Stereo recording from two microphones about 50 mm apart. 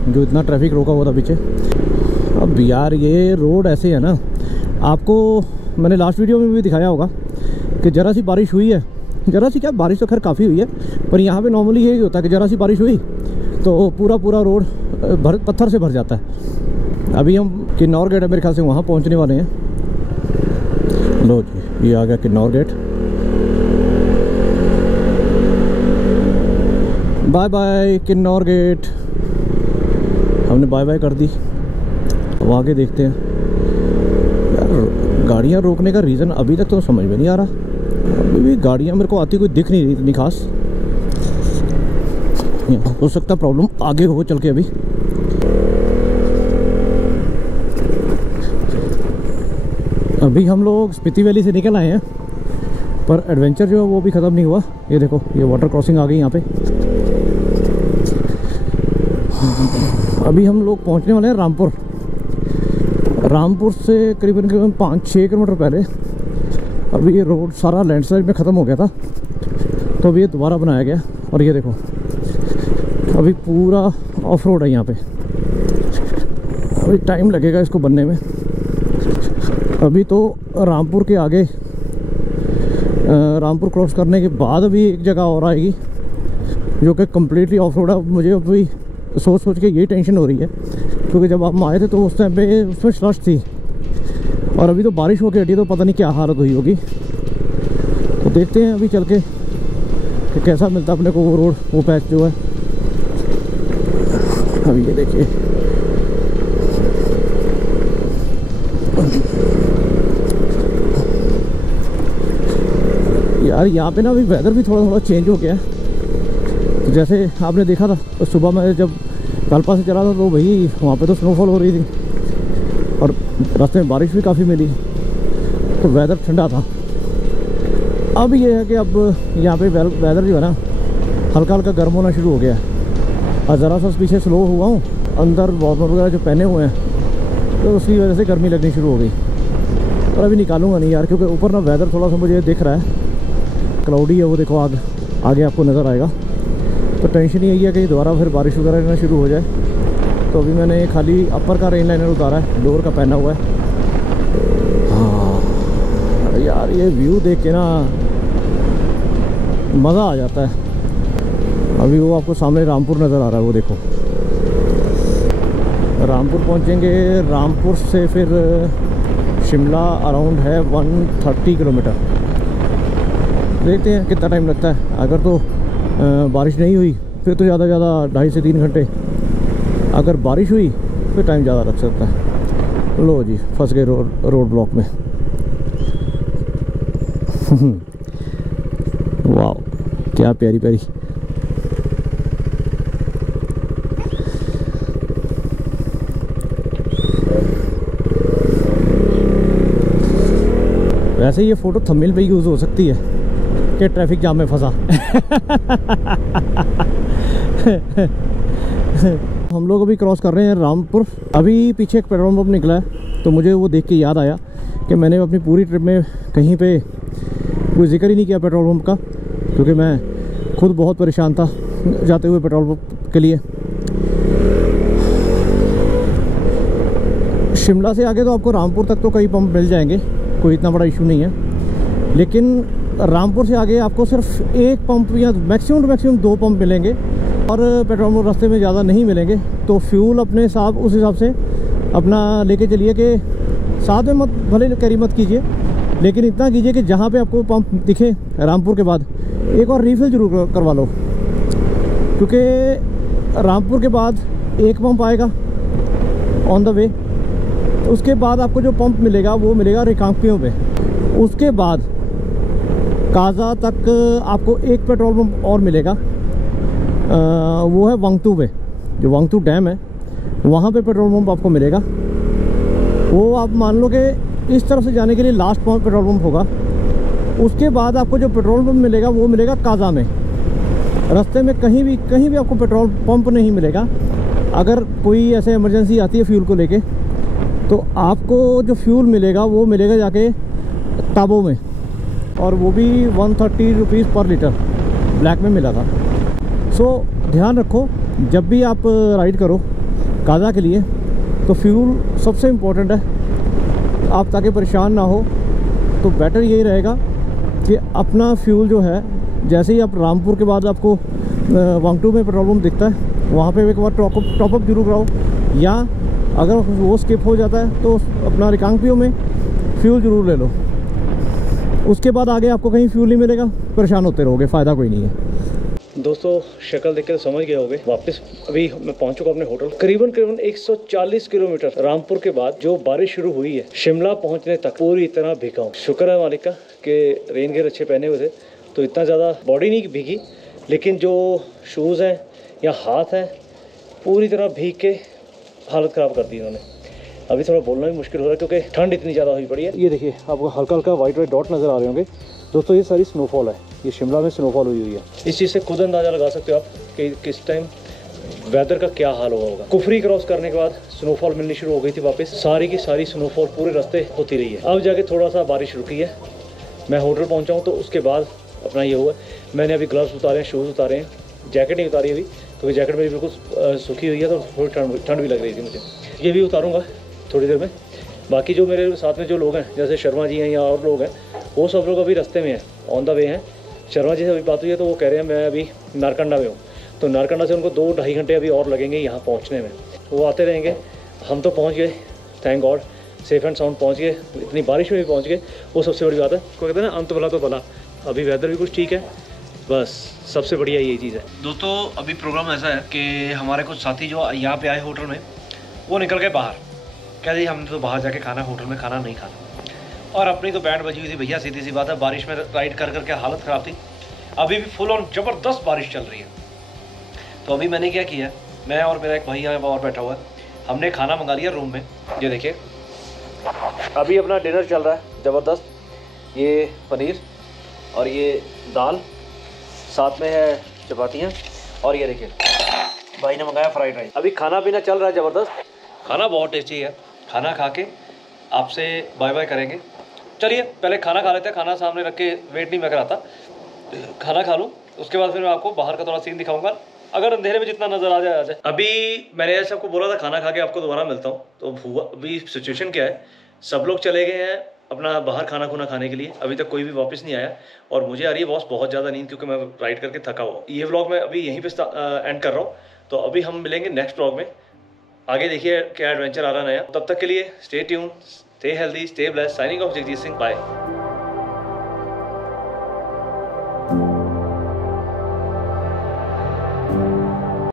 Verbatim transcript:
जो इतना ट्रैफिक रोका हुआ था पीछे। अब यार ये रोड ऐसे है ना, आपको मैंने लास्ट वीडियो में भी दिखाया होगा कि ज़रा सी बारिश हुई है, ज़रा सी क्या बारिश तो खैर काफ़ी हुई है, पर यहाँ पे नॉर्मली यही होता है कि ज़रा सी बारिश हुई तो पूरा पूरा रोड भर पत्थर से भर जाता है। अभी हम किन्नौर गेट है मेरे ख्याल से वहाँ पहुँचने वाले हैं। लो जी ये आ गया Kinnaur gate. Bye bye Kinnaur gate, हमने बाय बाय कर दी। अब आगे देखते हैं। यार गाड़ियाँ रोकने का रीज़न अभी तक तो समझ में नहीं आ रहा। अभी भी गाड़ियाँ मेरे को आती कोई दिख नहीं रही इतनी खास। हो सकता है प्रॉब्लम आगे हो चल के। अभी अभी हम लोग स्पीति वैली से निकल आए हैं, पर एडवेंचर जो है वो भी ख़त्म नहीं हुआ। ये देखो ये वाटर क्रॉसिंग आ गई यहाँ पे। अभी हम लोग पहुँचने वाले हैं रामपुर। रामपुर से करीबन करीबन पाँच छः किलोमीटर पहले अभी ये रोड सारा लैंडस्लाइड में ख़त्म हो गया था, तो अभी ये दोबारा बनाया गया। और ये देखो अभी पूरा ऑफ रोड है यहाँ पे। अभी टाइम लगेगा इसको बनने में। अभी तो रामपुर के आगे, रामपुर क्रॉस करने के बाद अभी एक जगह और आएगी जो कि कम्प्लीटली ऑफ रोड है। मुझे अभी सोच सोच के यही टेंशन हो रही है, क्योंकि जब आप आए थे तो उस टाइम पे उसमें स्लश थी, और अभी तो बारिश होकर हटी तो पता नहीं क्या हालत हुई होगी। तो देखते हैं अभी चल के कि कैसा मिलता अपने को वो रोड, वो पैच जो है। अभी ये देखिए यार यहाँ पे ना अभी वेदर भी थोड़ा थोड़ा चेंज हो गया है। जैसे आपने देखा था तो सुबह मैं जब कल्पा से चला था तो वही वहाँ पे तो स्नोफॉल हो रही थी और रास्ते में बारिश भी काफ़ी मिली, तो वेदर ठंडा था। अब ये है कि अब यहाँ पे वेदर जो है ना हल्का हल्का गर्म होना शुरू हो गया है। और ज़रा सा पीछे स्लो हुआ हूँ, अंदर वार्मर वगैरह जो पहने हुए हैं तो उसकी वजह से गर्मी लगनी शुरू हो गई। और अभी निकालूंगा नहीं यार, क्योंकि ऊपर ना वेदर थोड़ा सा मुझे दिख रहा है क्लाउडी है। वो देखो आग आगे आपको नज़र आएगा। तो टेंशन यही है कि दोबारा फिर बारिश वगैरह रहना शुरू हो जाए। तो अभी मैंने खाली अपर का रेन लाइनर उतारा है, लोअर का पहना हुआ है। हाँ यार ये व्यू देख के ना मज़ा आ जाता है। अभी वो आपको सामने रामपुर नज़र आ रहा है, वो देखो रामपुर पहुंचेंगे। रामपुर से फिर शिमला अराउंड है वन थर्टी किलोमीटर। देखते हैं कितना टाइम लगता है। अगर तो बारिश नहीं हुई फिर तो ज़्यादा ज़्यादा ढाई से तीन घंटे, अगर बारिश हुई फिर टाइम ज़्यादा लग सकता है। लो जी फंस गए रोड रोड ब्लॉक में। वाह क्या प्यारी प्यारी। वैसे ये फ़ोटो थंबनेल पे यूज़ हो सकती है कि ट्रैफिक जाम में फंसा। हम लोग अभी क्रॉस कर रहे हैं रामपुर। अभी पीछे एक पेट्रोल पंप निकला है, तो मुझे वो देख के याद आया कि मैंने अपनी पूरी ट्रिप में कहीं पे कोई जिक्र ही नहीं किया पेट्रोल पंप का, क्योंकि मैं खुद बहुत परेशान था जाते हुए पेट्रोल पंप के लिए। शिमला से आगे तो आपको रामपुर तक तो कई पंप मिल जाएंगे, कोई इतना बड़ा इशू नहीं है। लेकिन रामपुर से आगे आपको सिर्फ एक पंप या मैक्सिमम मैक्सिमम दो पंप मिलेंगे, और पेट्रोल पंप रास्ते में ज़्यादा नहीं मिलेंगे। तो फ्यूल अपने हिसाब उस हिसाब से अपना लेके चलिए कि साथ में मत भले कैरी मत कीजिए, लेकिन इतना कीजिए कि जहाँ पे आपको पंप दिखे रामपुर के बाद एक और रीफिल ज़रूर करवा लो, क्योंकि रामपुर के बाद एक पंप आएगा ऑन द वे, उसके बाद आपको जो पंप मिलेगा वो मिलेगा रिकांगपिओ पे। उसके बाद काजा तक आपको एक पेट्रोल पंप और मिलेगा, आ, वो है वांगतू पे, जो वांगतू डैम है वहाँ पे पेट्रोल पंप आपको मिलेगा। वो आप मान लो कि इस तरफ से जाने के लिए लास्ट पेट्रोल पंप होगा। उसके बाद आपको जो पेट्रोल पंप मिलेगा वो मिलेगा काजा में। रास्ते में कहीं भी कहीं भी आपको पेट्रोल पंप नहीं मिलेगा। अगर कोई ऐसे इमरजेंसी आती है फ्यूल को लेके तो आपको जो फ्यूल मिलेगा वो मिलेगा जाके ताबो में, और वो भी वन थर्टी रुपीज़ पर लीटर ब्लैक में मिला था। सो ध्यान रखो जब भी आप राइड करो काजा के लिए तो फ्यूल सबसे इम्पोर्टेंट है। आप ताकि परेशान ना हो तो बेटर यही रहेगा कि अपना फ्यूल जो है, जैसे ही आप रामपुर के बाद आपको वांगतू में पेट्रोल पंप दिखता है वहाँ पे एक बार टॉपअप टॉपअप जरूर कराओ, या अगर वो स्किप हो जाता है तो अपना रिकांगपिओ में फ्यूल ज़रूर ले लो। उसके बाद आगे आपको कहीं फ्यूल नहीं मिलेगा, परेशान होते रहोगे, फ़ायदा कोई नहीं है। दोस्तों शक्ल देख के तो समझ गए होंगे। वापस अभी मैं पहुंच चुका अपने होटल। करीबन करीबन एक सौ चालीस किलोमीटर रामपुर के बाद जो बारिश शुरू हुई है शिमला पहुंचने तक पूरी तरह भीगा हूँ। शुक्र है मालिक का कि रेन गेयर अच्छे पहने हुए थे तो इतना ज़्यादा बॉडी नहीं भीगी, लेकिन जो शूज़ हैं या हाथ हैं पूरी तरह भीग के हालत ख़राब कर दी उन्होंने। अभी थोड़ा बोलना भी मुश्किल हो रहा है क्योंकि ठंड इतनी ज़्यादा हुई पड़ी है। ये देखिए आपको हल्का हल्का वाइट वाइट डॉट नज़र आ रहे होंगे दोस्तों, ये सारी स्नोफॉल है। ये शिमला में स्नोफॉल हुई हुई है। इस चीज़ से खुद अंदाज़ा लगा सकते हो आप कि किस टाइम वेदर का क्या हाल हुआ होगा। कुफरी क्रॉस करने के बाद स्नोफॉल मिलनी शुरू हो गई थी वापस। सारी की सारी स्नोफॉल पूरे रास्ते होती रही है। अब जाके थोड़ा सा बारिश रुकी है। मैं होटल पहुँचा हूँ तो उसके बाद अपना ये हुआ। मैंने अभी ग्लव्स उतारे हैं, शूज़ उतारे हैं, जैकेट नहीं उतारी अभी क्योंकि जैकेट मेरी बिल्कुल सूखी हुई है तो थोड़ी ठंड ठंड भी लग रही थी मुझे। ये भी उतारूँगा थोड़ी देर में। बाकी जो मेरे साथ में जो लोग हैं जैसे शर्मा जी हैं या और लोग हैं वो सब लोग अभी रास्ते में हैं, ऑन द वे हैं। शर्मा जी से अभी बात हुई है तो वो कह रहे हैं मैं अभी नारकंडा में हूँ, तो नारकंडा से उनको दो ढाई घंटे अभी और लगेंगे यहाँ पहुँचने में। वो आते रहेंगे। हम तो पहुँच गए, thank God, safe and sound पहुँच गए। इतनी बारिश में भी पहुँच गए, वो सबसे बड़ी बात है। को कहते हैं ना अंत भला तो भला। अभी वेदर भी कुछ ठीक है, बस सबसे बढ़िया यही चीज़ है। दोस्तों अभी प्रोग्राम ऐसा है कि हमारे कुछ साथी जो यहाँ पे आए होटल में वो निकल गए बाहर। क्या जी हमने तो बाहर जाके खाना, होटल में खाना नहीं खाना। और अपनी तो बैंड बजी हुई थी भैया, सीधी सी बात है। बारिश में राइड कर करके हालत ख़राब थी। अभी भी फुल ऑन ज़बरदस्त बारिश चल रही है। तो अभी मैंने क्या किया, मैं और मेरा एक भाई और बैठा हुआ है, हमने खाना मंगा लिया रूम में। ये देखिए अभी अपना डिनर चल रहा है ज़बरदस्त। ये पनीर और ये दाल, साथ में है चपातियाँ, और ये देखिए भाई ने मंगाया फ्राइड राइस। अभी खाना पीना चल रहा है ज़बरदस्त। खाना बहुत टेस्टी है। खाना खा के आपसे बाय बाय करेंगे। चलिए पहले खाना खा लेते हैं। खाना सामने रख के वेट नहीं मैं कराता, खाना खा लूँ उसके बाद फिर मैं आपको बाहर का थोड़ा सीन दिखाऊंगा। अगर अंधेरे में जितना नज़र आ जाए आ जाए। अभी मैंने ऐसे आपको बोला था खाना खा के आपको दोबारा मिलता हूँ। तो हुआ अभी सिचुएशन क्या है, सब लोग चले गए हैं अपना बाहर खाना खुना खाने के लिए। अभी तक कोई भी वापस नहीं आया और मुझे आ रही है बॉस बहुत ज़्यादा नींद क्योंकि मैं राइड करके थका हुआ। ये व्लॉग मैं अभी यहीं पे एंड कर रहा हूँ। तो अभी हम मिलेंगे नेक्स्ट व्लॉग में। आगे देखिए क्या एडवेंचर आ रहा नया। तब तक के लिए stay tune, stay healthy, stay blessed. Signing off Jagjit Singh, bye.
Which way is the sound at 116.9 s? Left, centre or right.
Left.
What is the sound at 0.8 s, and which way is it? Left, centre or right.
Speech, left.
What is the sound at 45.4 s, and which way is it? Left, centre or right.
Vehicle, right.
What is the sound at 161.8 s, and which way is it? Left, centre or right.
Speech, left.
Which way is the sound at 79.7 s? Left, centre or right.
Left.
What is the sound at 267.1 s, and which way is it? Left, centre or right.
Speech, left.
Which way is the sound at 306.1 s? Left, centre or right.
Left.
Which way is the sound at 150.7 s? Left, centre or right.
Left.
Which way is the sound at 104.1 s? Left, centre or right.
Left.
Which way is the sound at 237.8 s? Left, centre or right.
Left.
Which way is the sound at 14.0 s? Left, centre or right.
Left.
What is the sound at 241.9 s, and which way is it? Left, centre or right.
Speech, left.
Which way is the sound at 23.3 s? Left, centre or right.
Centre.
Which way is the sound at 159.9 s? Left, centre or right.
Left.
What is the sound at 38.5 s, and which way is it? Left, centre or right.
Speech, left.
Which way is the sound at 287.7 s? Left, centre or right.
Left.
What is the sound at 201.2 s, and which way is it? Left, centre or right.
Speech, left.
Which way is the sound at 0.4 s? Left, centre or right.
Left.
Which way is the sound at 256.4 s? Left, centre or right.
Left.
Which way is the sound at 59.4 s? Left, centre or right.
Left.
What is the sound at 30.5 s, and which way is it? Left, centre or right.
Speech, left.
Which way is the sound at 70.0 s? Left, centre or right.
Left.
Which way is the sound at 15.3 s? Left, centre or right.
Left.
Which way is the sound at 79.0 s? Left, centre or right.
Left.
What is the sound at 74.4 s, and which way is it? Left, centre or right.
Speech, left.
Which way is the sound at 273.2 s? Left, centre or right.
Left.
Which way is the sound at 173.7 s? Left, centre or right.
Left.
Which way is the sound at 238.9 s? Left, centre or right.
Left.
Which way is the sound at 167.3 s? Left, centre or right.
Left.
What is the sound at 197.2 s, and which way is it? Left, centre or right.
Vehicle, right.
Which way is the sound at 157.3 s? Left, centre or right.
Left.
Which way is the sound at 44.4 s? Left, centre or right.
Left.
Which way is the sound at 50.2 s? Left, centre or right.
Left.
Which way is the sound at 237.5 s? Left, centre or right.
Left.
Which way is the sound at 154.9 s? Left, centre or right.
Left.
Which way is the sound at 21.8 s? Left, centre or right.
Left.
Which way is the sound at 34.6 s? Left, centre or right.
Left.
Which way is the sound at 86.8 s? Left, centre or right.
Left.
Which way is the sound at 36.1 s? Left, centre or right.
Left.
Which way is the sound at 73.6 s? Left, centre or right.
Left.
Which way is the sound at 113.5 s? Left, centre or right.
Left.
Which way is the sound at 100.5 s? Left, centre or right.
Left.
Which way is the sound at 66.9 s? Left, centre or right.
Left.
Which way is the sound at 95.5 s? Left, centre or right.
Left.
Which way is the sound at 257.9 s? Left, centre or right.
Left.